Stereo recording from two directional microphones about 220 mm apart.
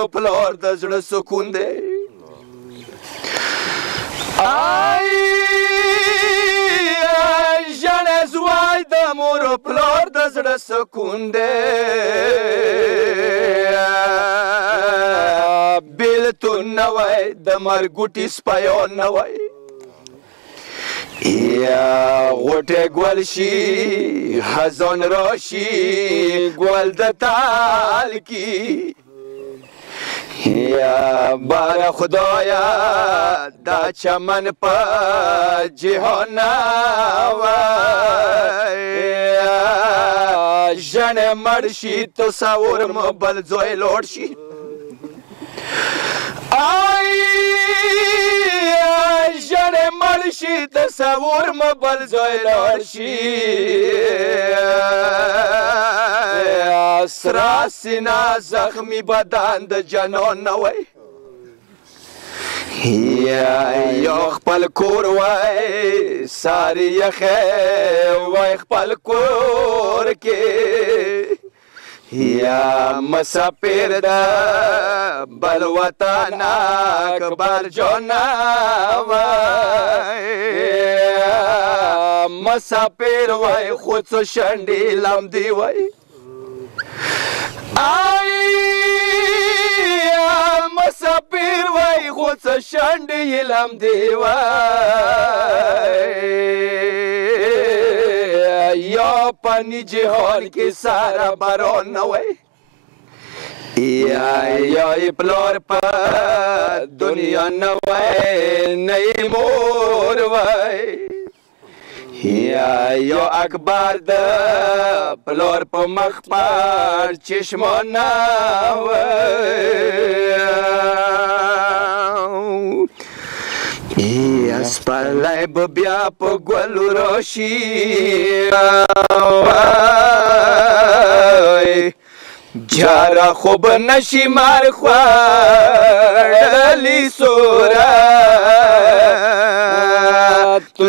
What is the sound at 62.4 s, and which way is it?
Music, 15° right (ahead or behind).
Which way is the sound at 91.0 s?
15° right (ahead or behind).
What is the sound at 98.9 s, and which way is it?
Mantra, 25° right (ahead or behind).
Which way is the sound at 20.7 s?
15° right (ahead or behind).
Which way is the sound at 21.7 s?
25° right (ahead or behind).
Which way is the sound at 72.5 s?
25° right (ahead or behind).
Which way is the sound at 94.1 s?
20° right (ahead or behind).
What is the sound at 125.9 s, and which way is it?
Carnatic music, 20° right (ahead or behind).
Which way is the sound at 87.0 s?
15° right (ahead or behind).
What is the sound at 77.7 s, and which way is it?
Music, 20° right (ahead or behind).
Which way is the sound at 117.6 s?
20° right (ahead or behind).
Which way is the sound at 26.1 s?
20° right (ahead or behind).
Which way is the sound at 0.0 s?
20° right (ahead or behind).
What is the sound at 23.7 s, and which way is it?
Speech, 15° right (ahead or behind).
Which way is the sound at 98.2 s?
20° right (ahead or behind).